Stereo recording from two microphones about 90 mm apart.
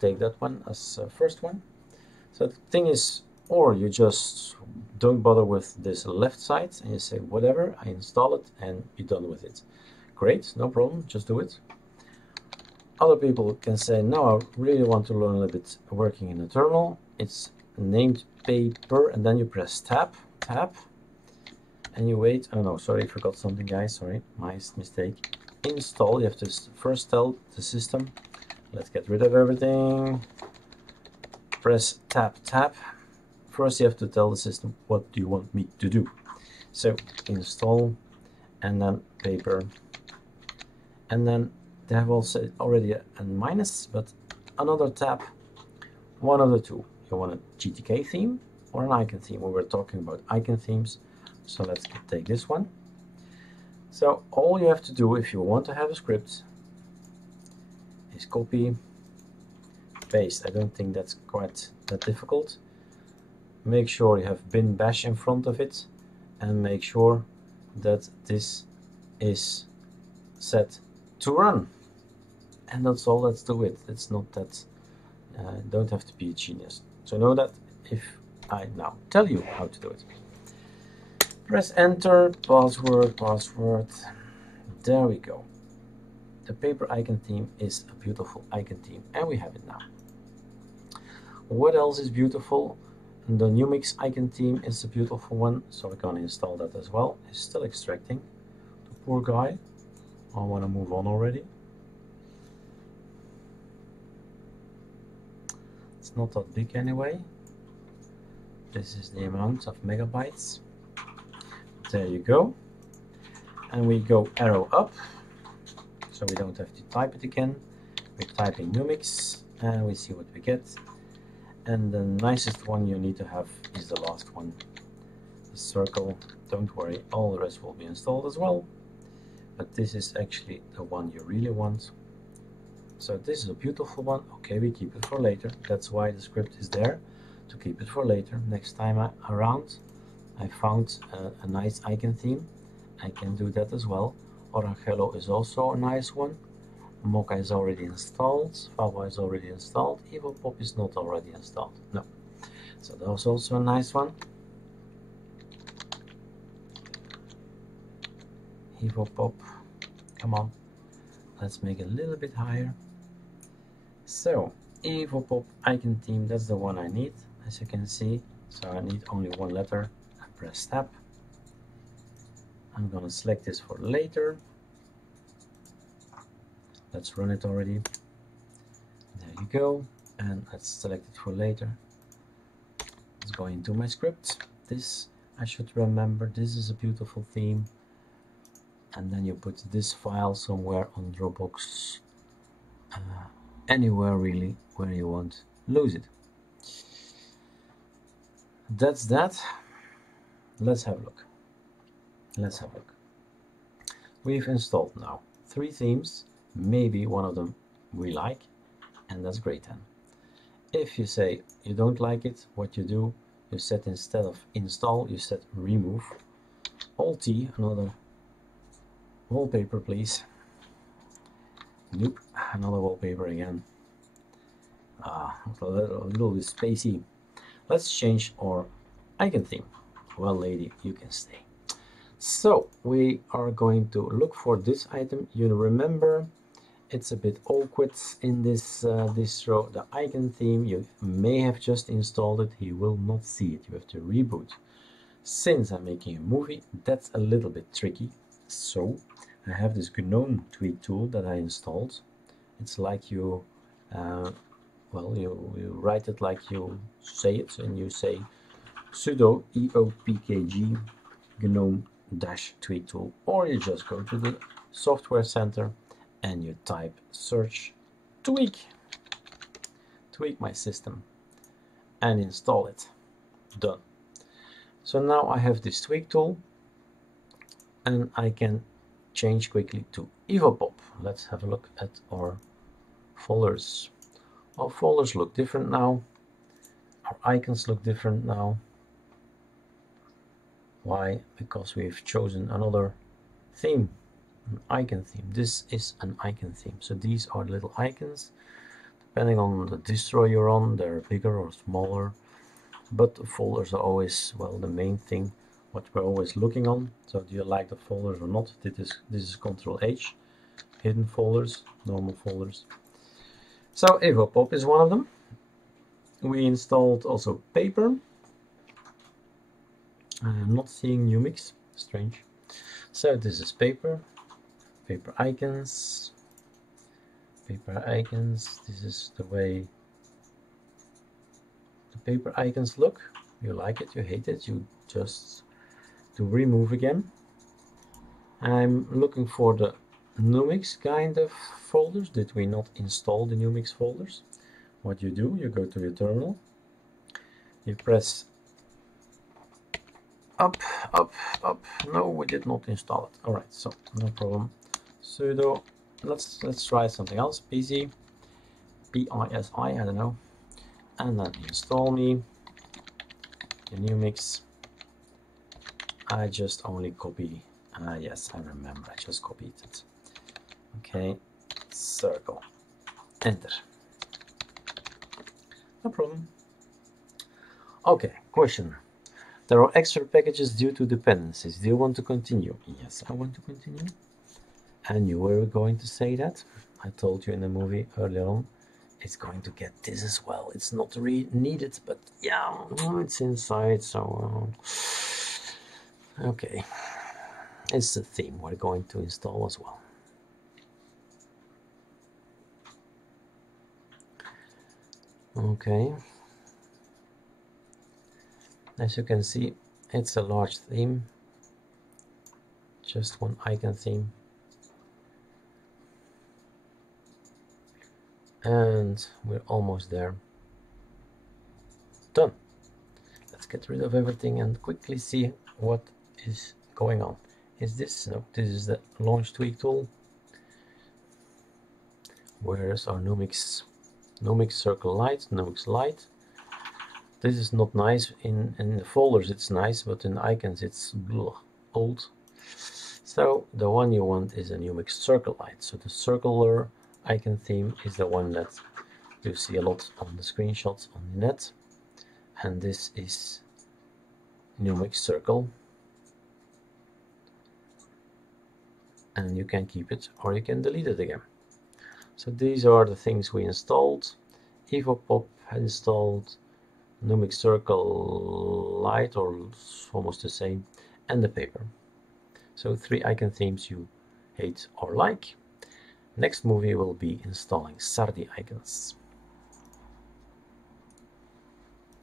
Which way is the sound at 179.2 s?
5° right (ahead or behind).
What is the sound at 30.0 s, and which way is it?
Speech, 15° left (ahead or behind).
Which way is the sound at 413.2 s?
5° right (ahead or behind).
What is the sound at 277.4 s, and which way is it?
Speech, centre (ahead or behind).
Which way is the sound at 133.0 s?
5° right (ahead or behind).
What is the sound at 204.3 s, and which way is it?
Speech, 5° right (ahead or behind).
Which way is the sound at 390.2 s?
10° right (ahead or behind).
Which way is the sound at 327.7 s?
10° right (ahead or behind).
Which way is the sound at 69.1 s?
Centre (ahead or behind).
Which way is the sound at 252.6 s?
Centre (ahead or behind).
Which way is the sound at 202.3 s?
5° right (ahead or behind).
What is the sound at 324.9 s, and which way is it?
Speech, 10° right (ahead or behind).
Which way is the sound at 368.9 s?
5° right (ahead or behind).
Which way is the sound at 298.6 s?
5° right (ahead or behind).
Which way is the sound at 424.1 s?
10° right (ahead or behind).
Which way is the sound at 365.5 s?
5° left (ahead or behind).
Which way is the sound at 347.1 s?
Centre (ahead or behind).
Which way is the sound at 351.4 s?
5° right (ahead or behind).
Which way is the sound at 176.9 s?
5° right (ahead or behind).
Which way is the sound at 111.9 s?
5° right (ahead or behind).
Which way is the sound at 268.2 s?
Centre (ahead or behind).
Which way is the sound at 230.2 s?
Centre (ahead or behind).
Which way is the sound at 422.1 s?
5° right (ahead or behind).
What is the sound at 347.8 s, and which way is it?
Speech, 5° right (ahead or behind).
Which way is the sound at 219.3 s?
Centre (ahead or behind).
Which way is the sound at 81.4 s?
5° right (ahead or behind).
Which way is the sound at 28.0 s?
20° left (ahead or behind).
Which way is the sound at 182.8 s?
15° left (ahead or behind).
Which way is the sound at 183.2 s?
5° right (ahead or behind).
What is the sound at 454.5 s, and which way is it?
Speech, 5° right (ahead or behind).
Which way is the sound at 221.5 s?
Centre (ahead or behind).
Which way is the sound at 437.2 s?
10° right (ahead or behind).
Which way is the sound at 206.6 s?
5° right (ahead or behind).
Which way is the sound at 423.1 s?
5° right (ahead or behind).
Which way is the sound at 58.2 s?
5° right (ahead or behind).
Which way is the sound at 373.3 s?
Centre (ahead or behind).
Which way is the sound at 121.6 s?
5° right (ahead or behind).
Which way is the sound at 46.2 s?
Centre (ahead or behind).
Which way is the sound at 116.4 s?
5° right (ahead or behind).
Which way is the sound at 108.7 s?
5° right (ahead or behind).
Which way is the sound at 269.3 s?
10° left (ahead or behind).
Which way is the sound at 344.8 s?
5° right (ahead or behind).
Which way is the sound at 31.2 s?
20° left (ahead or behind).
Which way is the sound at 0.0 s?
Centre (ahead or behind).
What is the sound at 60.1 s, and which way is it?
Speech, centre (ahead or behind).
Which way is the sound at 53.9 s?
Centre (ahead or behind).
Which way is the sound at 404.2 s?
Centre (ahead or behind).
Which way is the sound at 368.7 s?
15° left (ahead or behind).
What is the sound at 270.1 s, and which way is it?
Speech, 5° right (ahead or behind).